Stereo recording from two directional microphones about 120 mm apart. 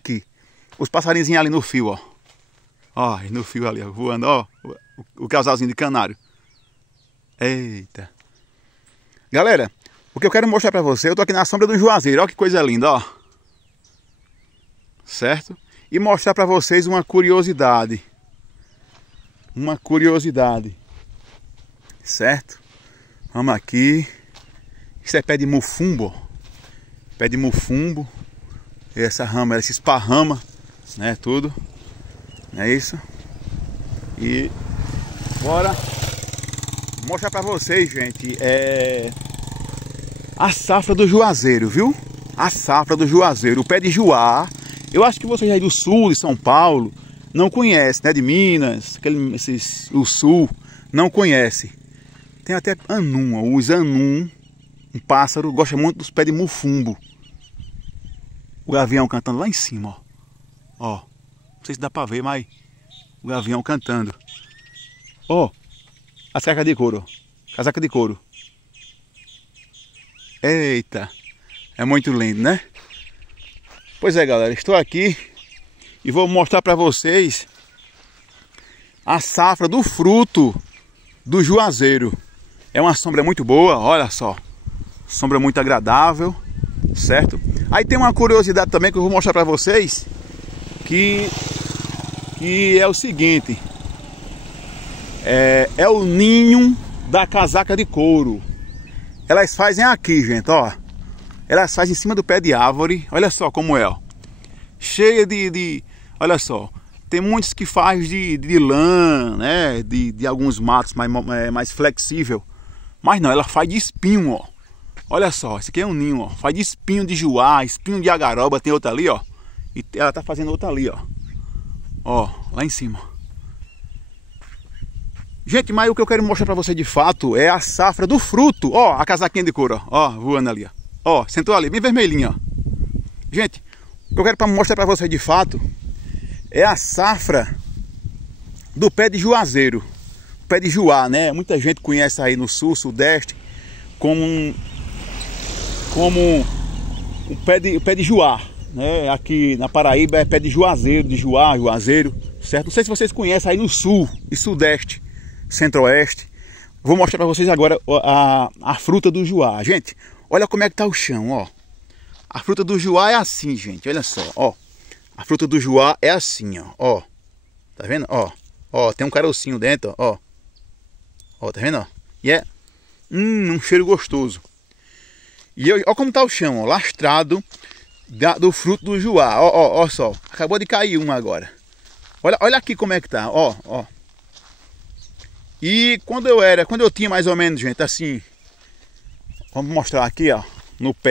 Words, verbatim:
Aqui. Os passarinhos ali no fio, ó. Ó, no fio ali, ó, voando, ó. O, o casalzinho de canário. Eita. Galera, o que eu quero mostrar pra você, eu tô aqui na sombra do juazeiro, ó que coisa linda, ó. Certo? E mostrar pra vocês uma curiosidade. Uma curiosidade. Certo? Vamos aqui. Isso é pé de mufumbo. Pé de mufumbo. Essa rama, ela se esparrama, né? Tudo. Não é isso? E bora mostrar pra vocês, gente, é a safra do juazeiro, viu? A safra do juazeiro, o pé de juá. Eu acho que vocês aí do sul de São Paulo não conhecem, né? De Minas, aquele, esses, o sul, não conhece. Tem até anum, os anum, um pássaro, gosta muito dos pés de mufumbo. O gavião cantando lá em cima, ó. Ó, não sei se dá pra ver, mas o gavião cantando. Ó, as casacas de couro, ó. Casaca de couro. Eita, é muito lindo, né? Pois é, galera, estou aqui e vou mostrar pra vocês a safra do fruto do juazeiro. É uma sombra muito boa, olha só. Sombra muito agradável, certo? Aí tem uma curiosidade também que eu vou mostrar pra vocês, que, que é o seguinte, é, é o ninho da casaca de couro. Elas fazem aqui, gente, ó. Elas fazem em cima do pé de árvore, olha só como é, ó. Cheia de, de olha só, tem muitos que faz de, de lã, né, de, de alguns matos mais, mais flexível, mas não, ela faz de espinho, ó. Olha só, esse aqui é um ninho, ó. Faz de espinho de juá, espinho de agaroba, tem outra ali, ó. E ela tá fazendo outra ali, ó. Ó, lá em cima. Gente, mas o que eu quero mostrar pra você de fato é a safra do fruto. Ó, a casaquinha de couro, ó. Ó, voando ali, ó. Ó, sentou ali, bem vermelhinha, ó. Gente, o que eu quero mostrar pra você de fato é a safra do pé de juazeiro. O pé de juá, né? Muita gente conhece aí no sul, sudeste, como um... como o pé de, o pé de juá, né? Aqui na Paraíba é pé de juazeiro, de juá, juazeiro, certo? Não sei se vocês conhecem aí no sul e sudeste, centro-oeste. Vou mostrar para vocês agora a, a fruta do juá. Gente, olha como é que tá o chão, ó. A fruta do juá é assim, gente, olha só, ó. A fruta do juá é assim, ó, ó. Tá vendo? Ó, ó, tem um carocinho dentro, ó. Ó, tá vendo, ó? E é hum, um cheiro gostoso. E olha como tá o chão, ó, lastrado da, do fruto do juá. Ó, ó, ó só, acabou de cair um agora. Olha, olha aqui como é que tá, ó, ó. E quando eu era, quando eu tinha mais ou menos, gente, assim, vamos mostrar aqui, ó, no pé.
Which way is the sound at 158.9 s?
90° left.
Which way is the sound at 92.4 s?
60° left (ahead or behind).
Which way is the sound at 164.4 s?
20° left (ahead or behind).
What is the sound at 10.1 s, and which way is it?
Speech, 15° left (ahead or behind).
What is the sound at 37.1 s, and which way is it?
Speech, 25° left (ahead or behind).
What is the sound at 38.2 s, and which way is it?
Speech, 40° left (ahead or behind).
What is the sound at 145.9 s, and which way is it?
Speech, 65° left (ahead or behind).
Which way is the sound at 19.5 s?
50° left (ahead or behind).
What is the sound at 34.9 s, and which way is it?
Vehicle, 35° left (ahead or behind).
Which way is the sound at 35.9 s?
65° left (ahead or behind).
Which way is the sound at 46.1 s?
40° left (ahead or behind).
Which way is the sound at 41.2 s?
30° left (ahead or behind).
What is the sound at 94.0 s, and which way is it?
Vehicle, 55° left (ahead or behind).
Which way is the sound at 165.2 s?
10° left (ahead or behind).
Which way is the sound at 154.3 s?
10° left (ahead or behind).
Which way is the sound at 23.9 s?
25° left (ahead or behind).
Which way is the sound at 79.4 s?
35° left (ahead or behind).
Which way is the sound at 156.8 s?
35° left (ahead or behind).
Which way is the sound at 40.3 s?
55° left (ahead or behind).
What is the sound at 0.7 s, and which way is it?
Speech, 15° left (ahead or behind).